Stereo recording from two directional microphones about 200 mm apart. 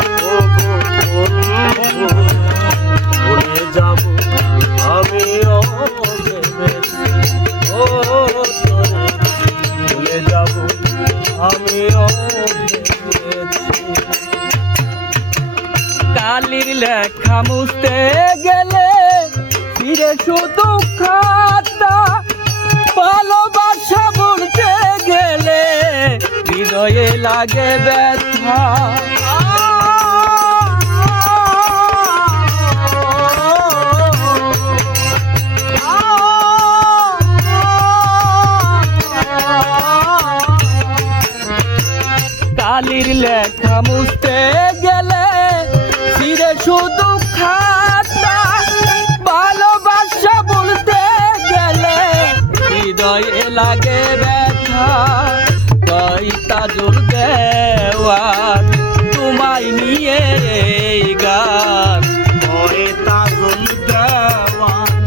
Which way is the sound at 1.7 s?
55° left (ahead or behind).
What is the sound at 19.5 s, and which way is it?
Music, 45° left (ahead or behind).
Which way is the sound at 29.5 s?
10° left (ahead or behind).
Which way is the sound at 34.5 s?
50° left (ahead or behind).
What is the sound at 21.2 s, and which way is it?
Music, 20° left (ahead or behind).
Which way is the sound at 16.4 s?
40° left (ahead or behind).